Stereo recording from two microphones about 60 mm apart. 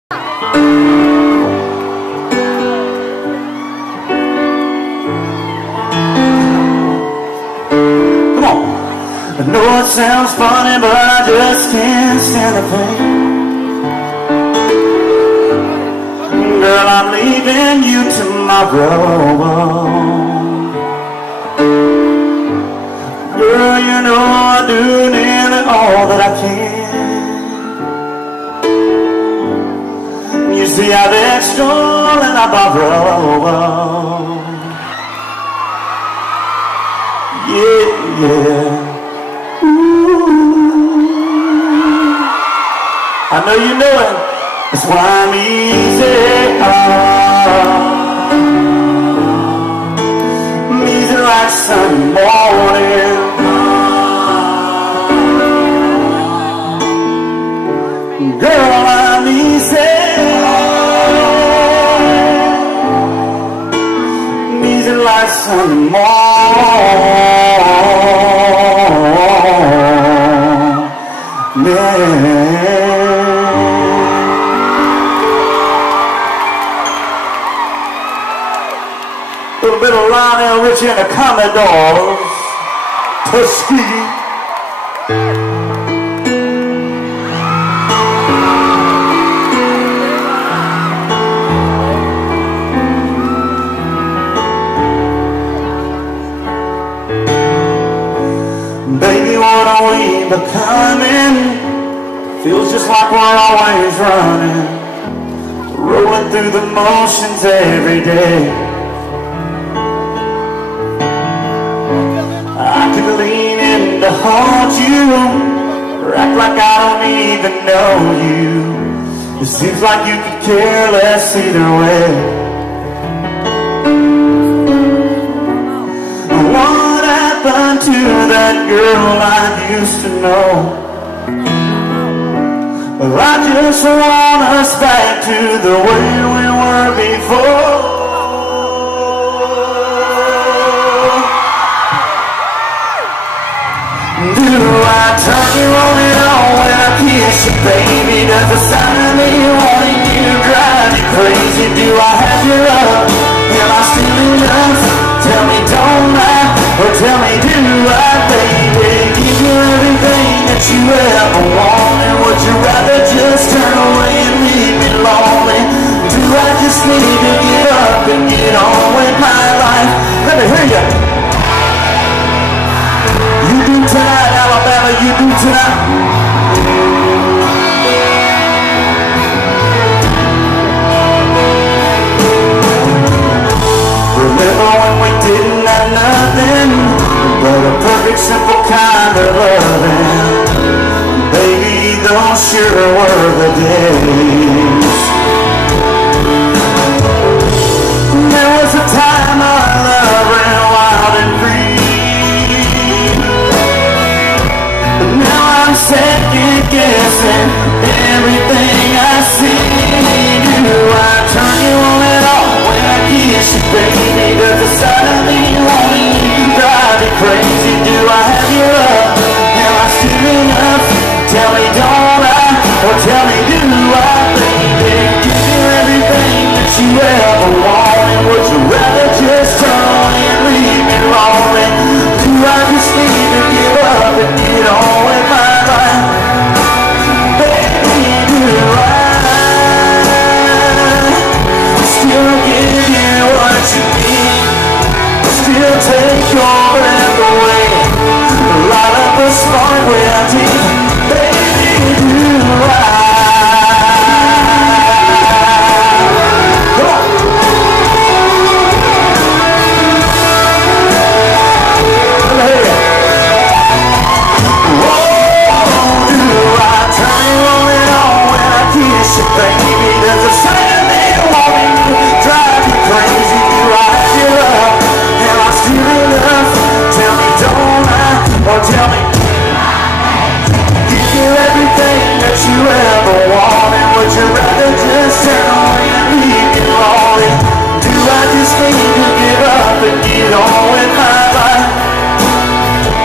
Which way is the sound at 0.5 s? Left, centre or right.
Left.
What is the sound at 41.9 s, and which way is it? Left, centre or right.
Music, right.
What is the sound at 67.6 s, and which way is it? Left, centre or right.
Music, left.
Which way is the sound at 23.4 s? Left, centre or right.
Left.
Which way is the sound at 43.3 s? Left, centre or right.
Left.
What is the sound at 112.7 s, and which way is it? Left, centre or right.
Music, left.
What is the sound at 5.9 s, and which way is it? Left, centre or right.
Music, left.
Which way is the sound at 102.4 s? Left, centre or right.
Left.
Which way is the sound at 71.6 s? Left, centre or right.
Left.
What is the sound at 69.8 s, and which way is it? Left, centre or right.
Music, centre.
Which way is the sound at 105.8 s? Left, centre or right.
Left.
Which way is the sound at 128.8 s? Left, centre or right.
Left.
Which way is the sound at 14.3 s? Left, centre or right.
Left.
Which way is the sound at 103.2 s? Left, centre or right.
Centre.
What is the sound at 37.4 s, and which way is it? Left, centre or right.
Music, left.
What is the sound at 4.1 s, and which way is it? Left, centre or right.
Music, left.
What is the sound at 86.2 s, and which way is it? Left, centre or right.
Music, left.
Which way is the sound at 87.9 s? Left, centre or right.
Left.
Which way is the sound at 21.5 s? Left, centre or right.
Left.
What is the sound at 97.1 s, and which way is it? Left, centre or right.
Music, left.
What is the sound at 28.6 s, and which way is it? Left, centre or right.
Music, left.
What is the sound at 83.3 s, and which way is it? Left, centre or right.
Speech, left.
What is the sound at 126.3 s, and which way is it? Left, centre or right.
Music, left.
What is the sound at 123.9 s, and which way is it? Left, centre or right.
Music, left.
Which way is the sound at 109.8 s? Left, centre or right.
Left.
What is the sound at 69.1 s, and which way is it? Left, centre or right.
Vehicle, left.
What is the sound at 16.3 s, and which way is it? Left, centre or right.
Music, left.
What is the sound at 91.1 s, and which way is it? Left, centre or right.
Music, left.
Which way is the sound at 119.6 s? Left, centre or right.
Left.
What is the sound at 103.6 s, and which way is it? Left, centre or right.
Music, left.